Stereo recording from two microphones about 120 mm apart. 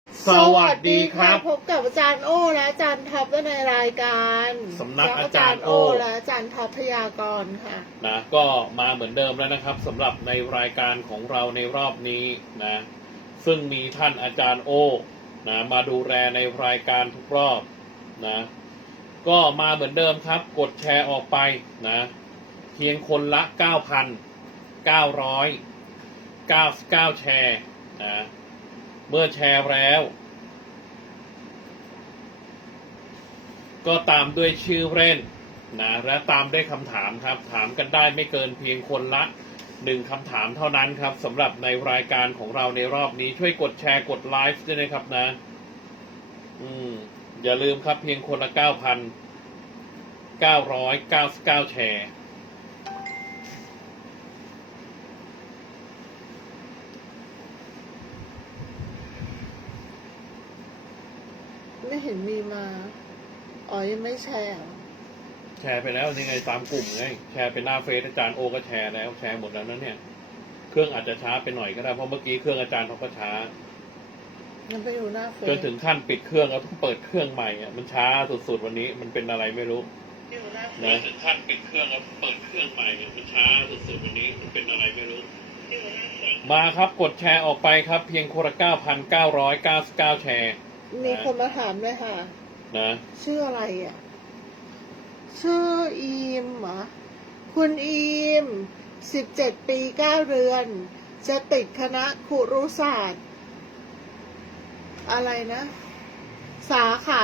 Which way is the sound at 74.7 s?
40° right (ahead or behind).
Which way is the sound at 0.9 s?
25° right (ahead or behind).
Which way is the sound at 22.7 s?
30° left (ahead or behind).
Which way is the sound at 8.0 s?
30° left (ahead or behind).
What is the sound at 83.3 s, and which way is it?
Speech, 45° right (ahead or behind).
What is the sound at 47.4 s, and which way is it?
Speech, 35° left (ahead or behind).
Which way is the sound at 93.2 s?
25° right (ahead or behind).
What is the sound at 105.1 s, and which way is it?
Speech, 25° right (ahead or behind).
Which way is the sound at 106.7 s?
25° right (ahead or behind).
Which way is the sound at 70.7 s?
25° left (ahead or behind).